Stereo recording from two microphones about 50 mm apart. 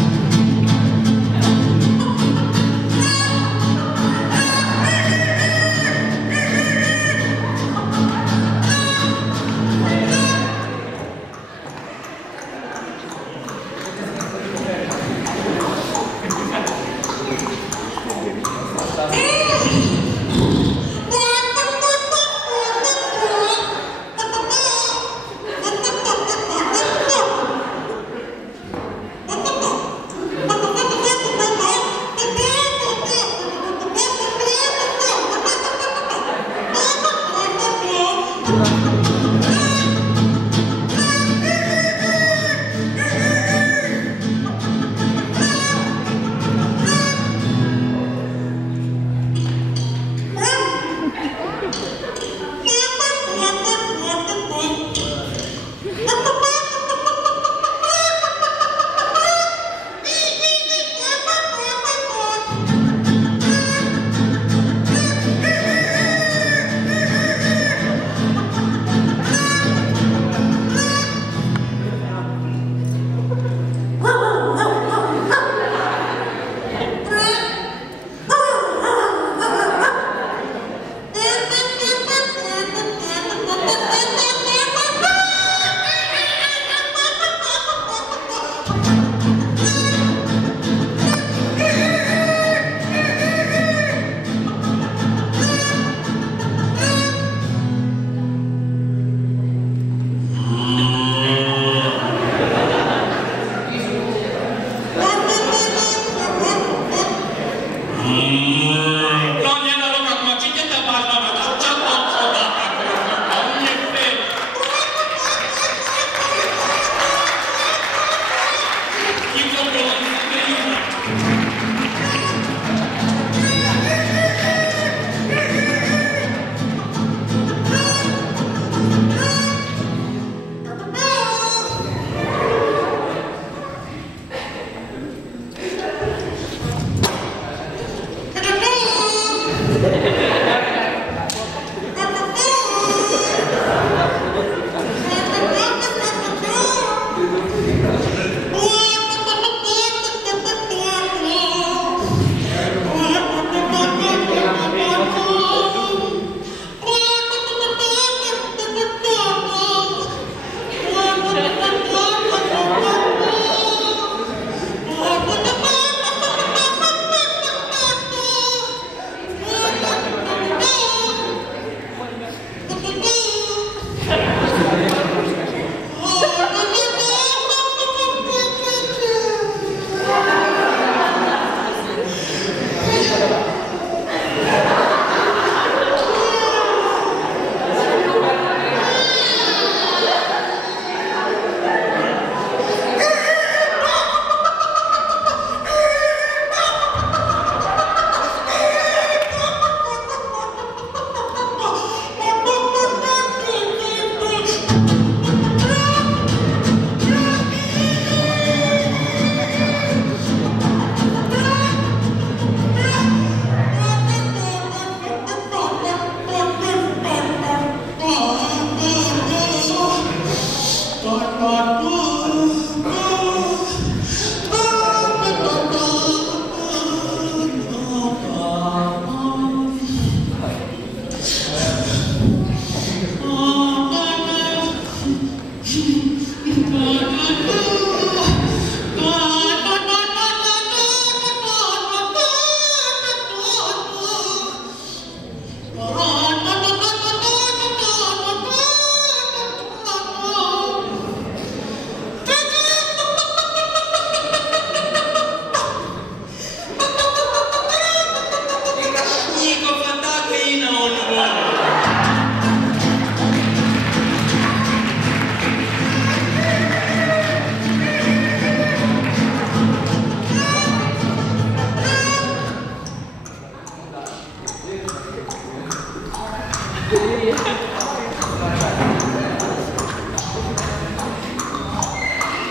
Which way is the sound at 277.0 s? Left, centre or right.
Centre.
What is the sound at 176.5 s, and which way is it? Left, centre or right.
Music, left.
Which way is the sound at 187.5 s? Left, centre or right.
Centre.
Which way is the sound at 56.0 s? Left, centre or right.
Centre.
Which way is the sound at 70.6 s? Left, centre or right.
Centre.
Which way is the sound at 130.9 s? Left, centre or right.
Left.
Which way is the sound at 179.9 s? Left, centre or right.
Left.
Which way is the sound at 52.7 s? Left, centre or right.
Centre.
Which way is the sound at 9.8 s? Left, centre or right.
Centre.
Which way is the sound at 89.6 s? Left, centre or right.
Centre.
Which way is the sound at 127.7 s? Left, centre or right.
Left.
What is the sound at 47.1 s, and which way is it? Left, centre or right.
Music, centre.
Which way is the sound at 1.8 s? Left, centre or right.
Centre.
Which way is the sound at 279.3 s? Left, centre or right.
Centre.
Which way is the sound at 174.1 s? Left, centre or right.
Centre.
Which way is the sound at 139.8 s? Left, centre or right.
Centre.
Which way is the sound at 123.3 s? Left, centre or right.
Left.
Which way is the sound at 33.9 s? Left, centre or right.
Centre.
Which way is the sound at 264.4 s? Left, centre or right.
Centre.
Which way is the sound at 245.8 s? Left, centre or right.
Left.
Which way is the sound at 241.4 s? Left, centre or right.
Left.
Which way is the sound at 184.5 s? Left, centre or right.
Centre.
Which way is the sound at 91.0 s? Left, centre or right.
Left.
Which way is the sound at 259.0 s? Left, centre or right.
Left.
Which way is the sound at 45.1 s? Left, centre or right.
Left.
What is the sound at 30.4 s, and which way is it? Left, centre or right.
Music, centre.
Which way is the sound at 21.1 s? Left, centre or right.
Left.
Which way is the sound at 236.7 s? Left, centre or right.
Centre.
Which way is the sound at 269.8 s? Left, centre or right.
Centre.